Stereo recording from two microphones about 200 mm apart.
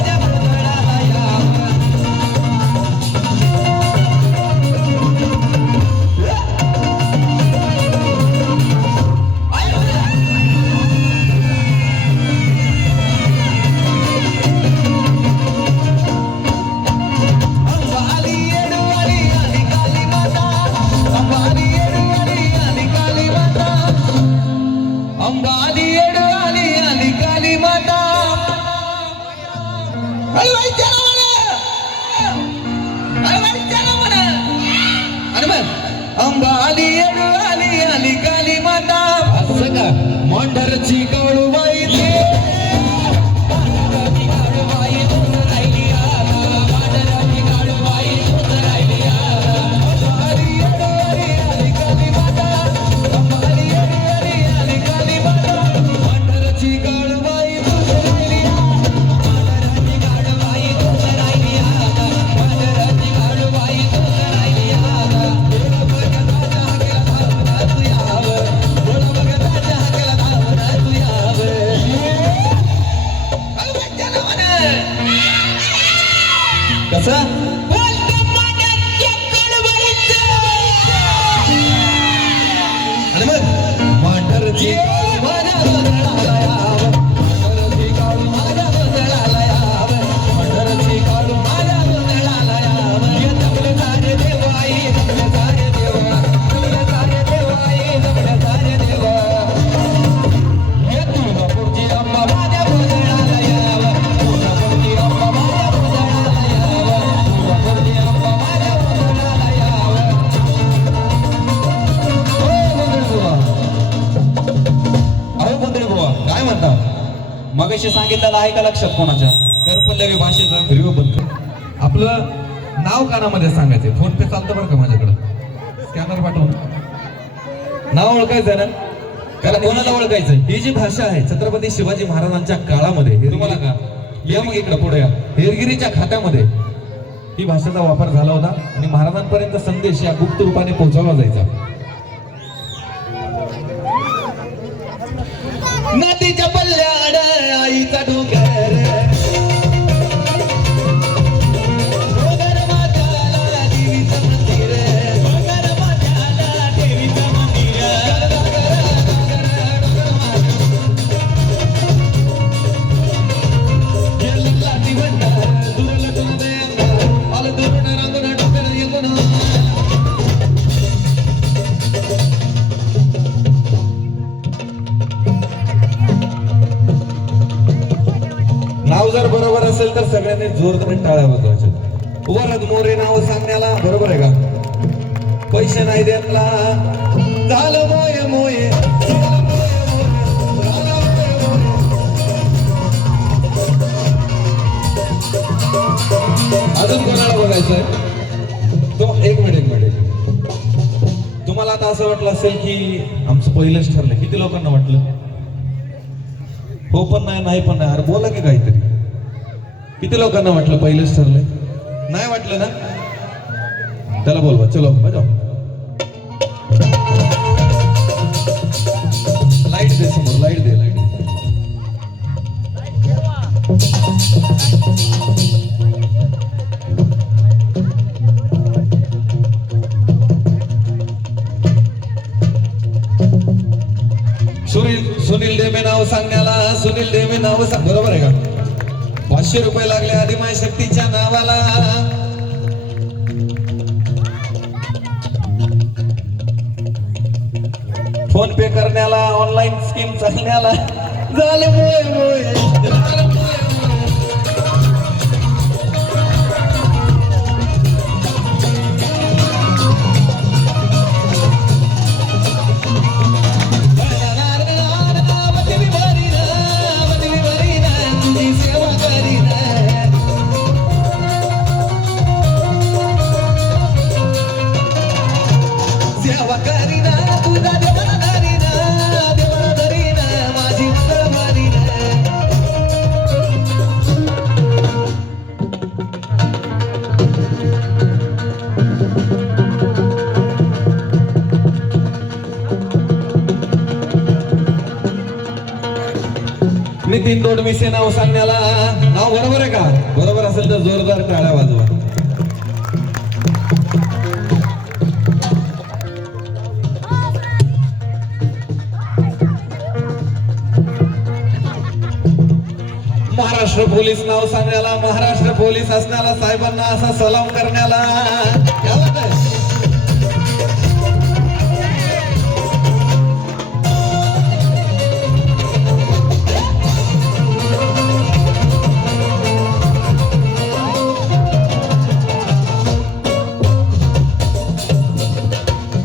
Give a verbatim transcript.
मोंढरची कळूबाई कसा आणि मग मांढरची मगाशी सांगितलेलं आहे का लक्षात कोणाच्या करपल्लवी भाषेचा व्हिडिओ बंद आपलं नाव कानामध्ये सांगायचं फोन पे चालतं बरं का माझ्याकडं स्कॅनर पाठवून नाव ओळखायचं ना त्याला कोणाला ओळखायचं ही जी भाषा आहे छत्रपती शिवाजी महाराजांच्या काळामध्ये तुम्हाला का या मग इकडं पुढे या हेरगिरीच्या खात्यामध्ये ही भाषेचा वापर झाला होता आणि महाराजांपर्यंत संदेश या गुप्त रूपाने पोहोचवला जायचा नदीच्या पल्ल्याड आईचा डोंगर डोंगर माथ्याला देवीचं मंदिर डोंगर माथ्याला देवीचं मंदिर गेला दिवंडार दुरल दुंदे आल दुरून रांगून डोंगर येऊन नाव जर बरोबर असेल तर सगळ्यांनी जोरदार टाळ्या वाजवायच्या. वरद मोरे नाव सांगण्याला बरोबर आहे का? पैसे नाही द्यायला झालं मोये मोये अजून कोणाला बघायचंय? तो एक मिनिट एक मिनिट तुम्हाला आता असं वाटलं असेल की आमचं पहिलंच ठरलंय. किती लोकांना वाटलं? हो पण नाही, नाही पण नाही. अरे बोला की काहीतरी. किती लोकांना वाटलं पहिलंच ठरलंय? नाही वाटलं ना? त्याला बोलवा. चलो बजाओ. लाईट दे समोर, लाईट दे, लाईट दे. सुनील सुनील देवे नाव सांगण्याला. सुनील देवे नाव सांग. बरोबर आहे का? पाचशे रुपये लागले आदिमाय शक्तीच्या नावाला. फोन पे करण्याला, ऑनलाईन स्कीम चालण्याला झालं मोये मोये. नितीन दोडमिसे नाव सांगण्याला. नाव बरोबर आहे का? बरोबर असेल तर जोरदार टाळ्या वाजवा. महाराष्ट्र पोलीस नाव सांगण्याला. महाराष्ट्र पोलीस असण्याला साहेबांना असा सलाम करण्याला.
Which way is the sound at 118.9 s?
50° right (ahead or behind).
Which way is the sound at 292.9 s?
10° left (ahead or behind).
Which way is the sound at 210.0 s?
50° right (ahead or behind).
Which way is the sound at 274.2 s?
55° right (ahead or behind).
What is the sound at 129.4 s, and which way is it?
A man's voice, 55° right (ahead or behind).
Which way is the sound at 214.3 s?
50° right (ahead or behind).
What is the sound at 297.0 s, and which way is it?
Speech, 10° left (ahead or behind).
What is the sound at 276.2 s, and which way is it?
Music, 50° right (ahead or behind).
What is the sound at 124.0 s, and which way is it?
Speech, 50° right (ahead or behind).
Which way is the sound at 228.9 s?
50° right (ahead or behind).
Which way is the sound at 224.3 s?
50° right (ahead or behind).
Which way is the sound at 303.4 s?
55° left (ahead or behind).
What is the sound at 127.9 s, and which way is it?
Speech, 50° right (ahead or behind).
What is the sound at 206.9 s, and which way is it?
A man's voice, 35° right (ahead or behind).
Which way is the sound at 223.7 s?
25° right (ahead or behind).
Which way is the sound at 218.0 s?
50° right (ahead or behind).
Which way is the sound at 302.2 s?
55° left (ahead or behind).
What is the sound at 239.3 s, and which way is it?
A man's voice, 50° right (ahead or behind).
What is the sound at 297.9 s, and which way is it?
A man's voice, 55° right (ahead or behind).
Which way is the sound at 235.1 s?
55° right (ahead or behind).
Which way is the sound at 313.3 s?
55° right (ahead or behind).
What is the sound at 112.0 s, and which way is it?
Music, 55° right (ahead or behind).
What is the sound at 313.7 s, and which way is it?
Music, 55° right (ahead or behind).